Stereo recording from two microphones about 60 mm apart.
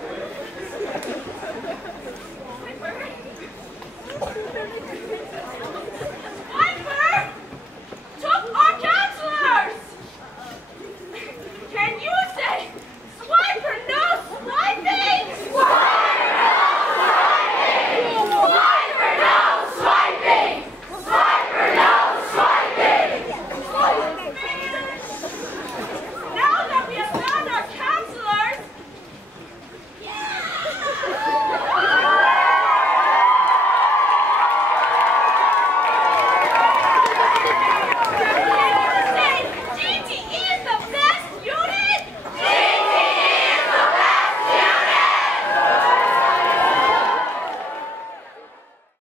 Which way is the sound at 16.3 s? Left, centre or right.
Left.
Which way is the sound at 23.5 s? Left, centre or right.
Left.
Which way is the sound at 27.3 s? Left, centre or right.
Centre.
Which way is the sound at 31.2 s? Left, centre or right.
Centre.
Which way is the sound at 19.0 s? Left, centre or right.
Centre.